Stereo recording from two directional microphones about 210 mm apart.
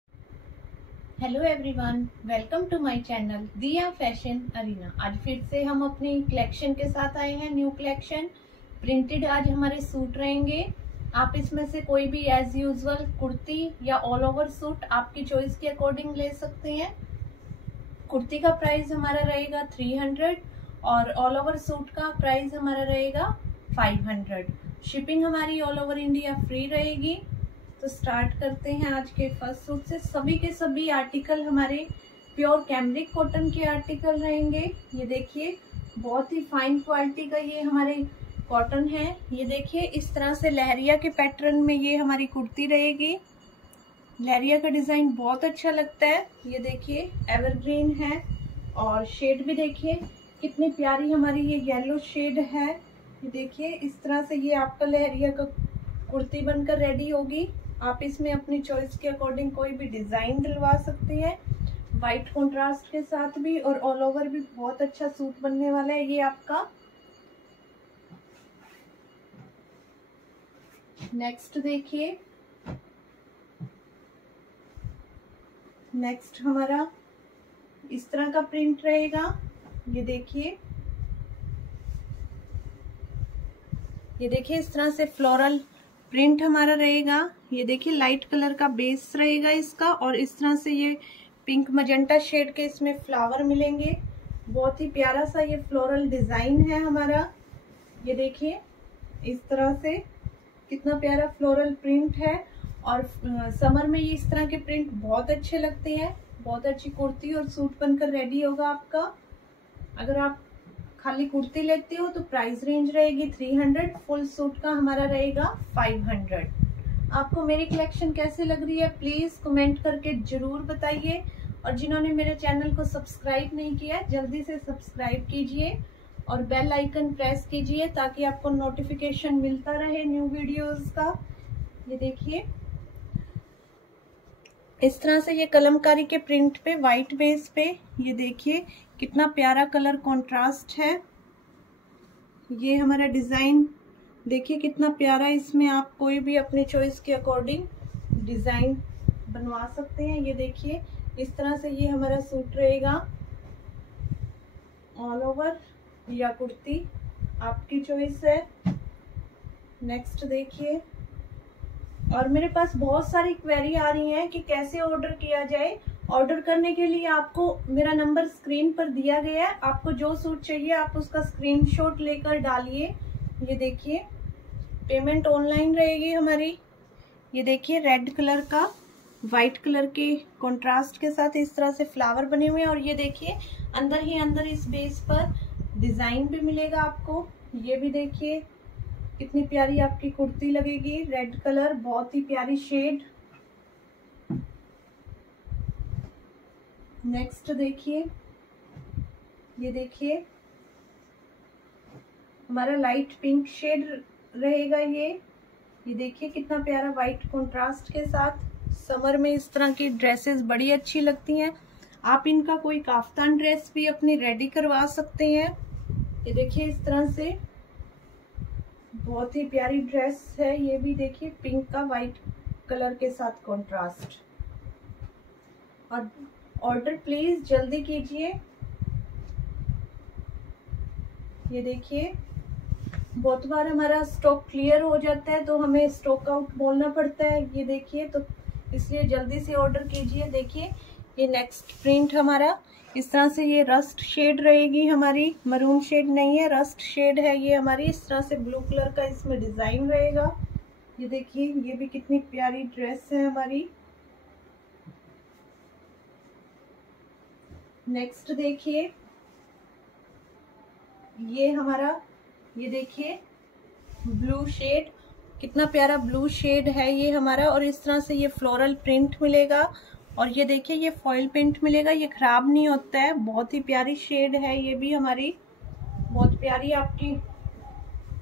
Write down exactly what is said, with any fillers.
Hello everyone, welcome to my channel दिया fashion arena. आज फिर से हम अपनी कलेक्शन के साथ आए हैं, न्यू कलेक्शन प्रिंटेड। आज हमारे सूट रहेंगे। आप इसमें से कोई भी एज यूजुअल कुर्ती या ऑल ओवर सूट आपकी चॉइस के अकॉर्डिंग ले सकते हैं। कुर्ती का प्राइस हमारा रहेगा थ्री हंड्रेड और ऑल ओवर सूट का प्राइस हमारा रहेगा फाइव हंड्रेड। शिपिंग हमारी ऑल ओवर इंडिया फ्री रहेगी। तो स्टार्ट करते हैं आज के फर्स्ट सूट से। सभी के सभी आर्टिकल हमारे प्योर कैमरिक कॉटन के आर्टिकल रहेंगे। ये देखिए बहुत ही फाइन क्वालिटी का ये हमारे कॉटन है। ये देखिए इस तरह से लहरिया के पैटर्न में ये हमारी कुर्ती रहेगी। लहरिया का डिजाइन बहुत अच्छा लगता है। ये देखिए एवरग्रीन है और शेड भी देखिए कितनी प्यारी हमारी ये येलो शेड है। ये देखिए इस तरह से ये आपका लहरिया का कुर्ती बनकर रेडी होगी। आप इसमें अपनी चॉइस के अकॉर्डिंग कोई भी डिजाइन डलवा सकती हैं, वाइट कॉन्ट्रास्ट के साथ भी, और ऑल ओवर भी बहुत अच्छा सूट बनने वाला है ये आपका। नेक्स्ट देखिए, नेक्स्ट हमारा इस तरह का प्रिंट रहेगा। ये देखिए ये देखिए इस तरह से फ्लोरल प्रिंट हमारा रहेगा। ये देखिए लाइट कलर का बेस रहेगा इसका, और इस तरह से ये पिंक मजेंटा शेड के इसमें फ्लावर मिलेंगे। बहुत ही प्यारा सा ये फ्लोरल डिजाइन है हमारा। ये देखिए इस तरह से कितना प्यारा फ्लोरल प्रिंट है, और समर में ये इस तरह के प्रिंट बहुत अच्छे लगते हैं। बहुत अच्छी कुर्ती और सूट बनकर रेडी होगा आपका। अगर आप खाली कुर्ती लेते हो तो प्राइस रेंज रहेगी थ्री हंड्रेड, फुल सूट का हमारा रहेगा फाइव हंड्रेड। आपको मेरी कलेक्शन कैसे लग रही है प्लीज कमेंट करके जरूर बताइए, और जिन्होंने मेरे चैनल को सब्सक्राइब नहीं किया जल्दी से सब्सक्राइब कीजिए और बेल आइकन प्रेस कीजिए ताकि आपको नोटिफिकेशन मिलता रहे न्यू वीडियोस का। ये देखिए इस तरह से ये कलमकारी के प्रिंट पे व्हाइट बेस पे, ये देखिए कितना प्यारा कलर कंट्रास्ट है। ये हमारा डिजाइन देखिए कितना प्यारा। इसमें आप कोई भी अपनी चॉइस के अकॉर्डिंग डिजाइन बनवा सकते हैं। ये देखिए इस तरह से ये हमारा सूट रहेगा। ऑल ओवर या कुर्ती आपकी चॉइस है। नेक्स्ट देखिए, और मेरे पास बहुत सारी क्वेरी आ रही हैं कि कैसे ऑर्डर किया जाए। ऑर्डर करने के लिए आपको मेरा नंबर स्क्रीन पर दिया गया है। आपको जो सूट चाहिए आप उसका स्क्रीनशॉट लेकर डालिए। ये देखिए पेमेंट ऑनलाइन रहेगी हमारी। ये देखिए रेड कलर का व्हाइट कलर के कंट्रास्ट के साथ इस तरह से फ्लावर बने हुए हैं, और ये देखिए अंदर ही अंदर इस बेस पर डिजाइन भी मिलेगा आपको। ये भी देखिए कितनी प्यारी आपकी कुर्ती लगेगी। रेड कलर बहुत ही प्यारी शेड। नेक्स्ट देखिए, ये देखिए हमारा लाइट पिंक शेड रहेगा ये। ये देखिए कितना प्यारा व्हाइट कंट्रास्ट के साथ। समर में इस तरह की ड्रेसेस बड़ी अच्छी लगती हैं। आप इनका कोई काफ्तान ड्रेस भी अपनी रेडी करवा सकते हैं। ये देखिए इस तरह से बहुत ही प्यारी ड्रेस है। ये भी देखिए पिंक का व्हाइट कलर के साथ कंट्रास्ट। और ऑर्डर प्लीज जल्दी कीजिए। ये देखिए बहुत बार हमारा स्टॉक क्लियर हो जाता है तो हमें स्टॉक आउट बोलना पड़ता है। ये देखिए तो इसलिए जल्दी से ऑर्डर कीजिए। देखिए ये नेक्स्ट प्रिंट हमारा इस तरह से ये रस्ट शेड रहेगी हमारी, मरून शेड नहीं है, रस्ट शेड है ये हमारी। इस तरह से ब्लू कलर का इसमें डिजाइन रहेगा। ये देखिए ये भी कितनी प्यारी ड्रेस है हमारी। नेक्स्ट देखिए ये हमारा, ये देखिए ब्लू शेड, कितना प्यारा ब्लू शेड है ये हमारा, और इस तरह से ये फ्लोरल प्रिंट मिलेगा। और ये देखिए ये फॉइल प्रिंट मिलेगा, ये खराब नहीं होता है। बहुत ही प्यारी शेड है ये भी हमारी, बहुत प्यारी आपकी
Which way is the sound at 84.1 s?
40° left (ahead or behind).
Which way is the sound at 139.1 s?
50° left (ahead or behind).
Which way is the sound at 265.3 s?
45° left (ahead or behind).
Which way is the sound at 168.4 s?
15° left (ahead or behind).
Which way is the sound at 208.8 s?
45° left (ahead or behind).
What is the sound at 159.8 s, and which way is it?
A woman's voice, 15° left (ahead or behind).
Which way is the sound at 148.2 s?
25° left (ahead or behind).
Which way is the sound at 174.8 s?
30° left (ahead or behind).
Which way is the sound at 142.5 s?
45° left (ahead or behind).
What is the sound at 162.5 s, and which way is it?
A woman's voice, 15° left (ahead or behind).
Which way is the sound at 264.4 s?
25° left (ahead or behind).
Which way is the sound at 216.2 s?
20° left (ahead or behind).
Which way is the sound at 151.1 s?
20° left (ahead or behind).